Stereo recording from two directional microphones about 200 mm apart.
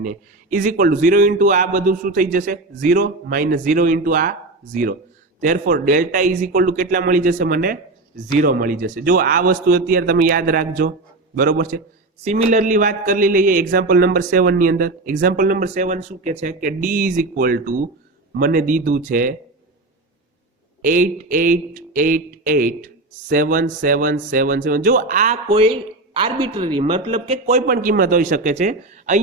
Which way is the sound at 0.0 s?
40° right (ahead or behind).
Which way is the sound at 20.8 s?
40° right (ahead or behind).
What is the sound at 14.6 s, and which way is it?
Speech, 45° right (ahead or behind).